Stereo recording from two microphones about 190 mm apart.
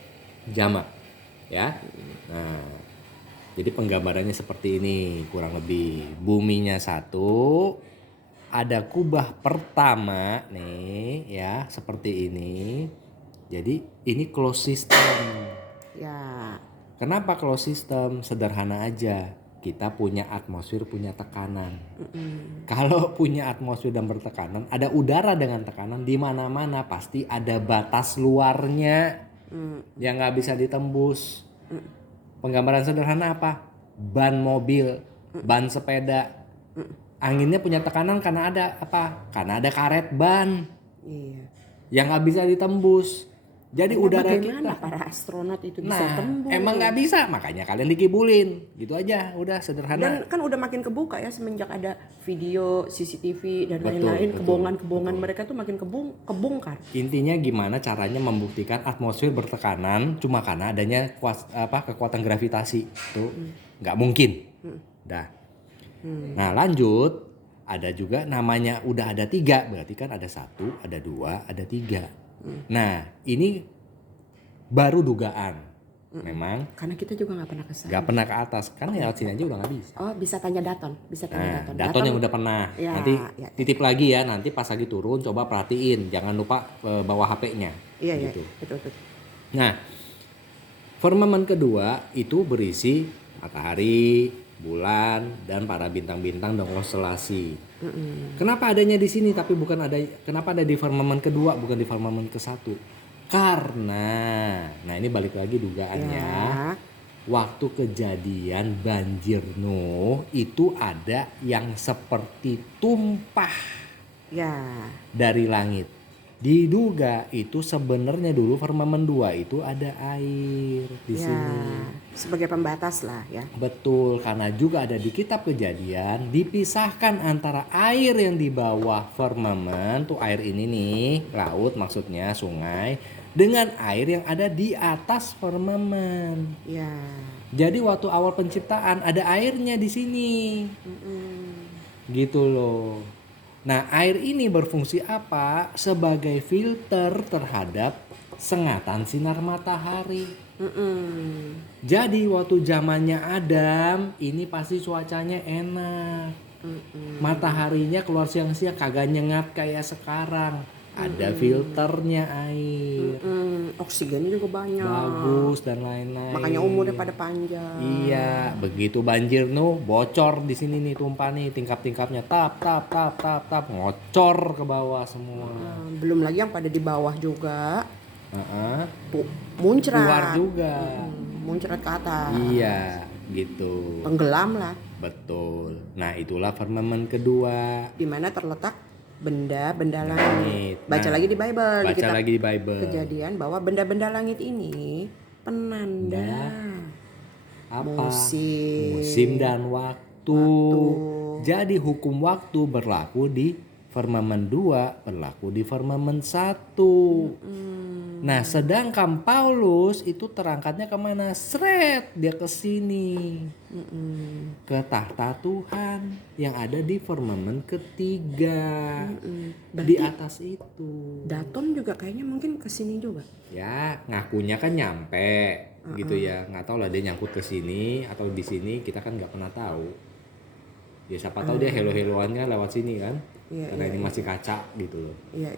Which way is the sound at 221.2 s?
10° right (ahead or behind).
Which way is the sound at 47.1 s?
40° left (ahead or behind).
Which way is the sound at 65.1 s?
50° left (ahead or behind).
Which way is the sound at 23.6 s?
35° left (ahead or behind).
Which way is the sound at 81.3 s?
40° left (ahead or behind).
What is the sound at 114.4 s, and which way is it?
Speech, 15° right (ahead or behind).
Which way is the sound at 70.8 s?
35° left (ahead or behind).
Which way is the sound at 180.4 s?
40° left (ahead or behind).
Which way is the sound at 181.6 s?
20° right (ahead or behind).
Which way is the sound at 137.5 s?
35° left (ahead or behind).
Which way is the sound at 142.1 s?
35° left (ahead or behind).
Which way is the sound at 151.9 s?
35° left (ahead or behind).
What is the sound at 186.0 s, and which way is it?
Speech, 45° left (ahead or behind).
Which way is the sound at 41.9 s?
40° left (ahead or behind).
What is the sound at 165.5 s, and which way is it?
Speech, 35° left (ahead or behind).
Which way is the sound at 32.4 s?
40° left (ahead or behind).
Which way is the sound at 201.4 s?
35° left (ahead or behind).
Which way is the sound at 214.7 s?
40° left (ahead or behind).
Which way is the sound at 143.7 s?
40° left (ahead or behind).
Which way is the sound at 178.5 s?
45° left (ahead or behind).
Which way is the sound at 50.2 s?
10° right (ahead or behind).